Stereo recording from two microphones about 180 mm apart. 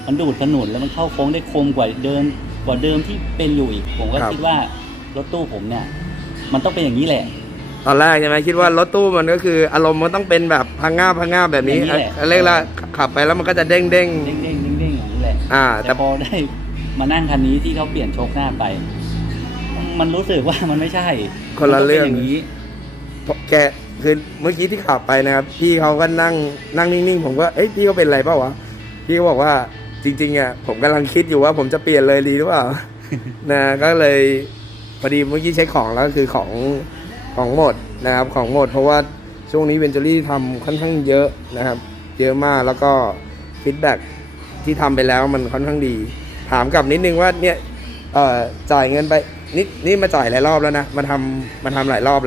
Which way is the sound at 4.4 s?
40° right (ahead or behind).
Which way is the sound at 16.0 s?
40° right (ahead or behind).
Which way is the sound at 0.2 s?
35° right (ahead or behind).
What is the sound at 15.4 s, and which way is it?
A man's voice, 10° left (ahead or behind).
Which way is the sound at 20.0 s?
40° right (ahead or behind).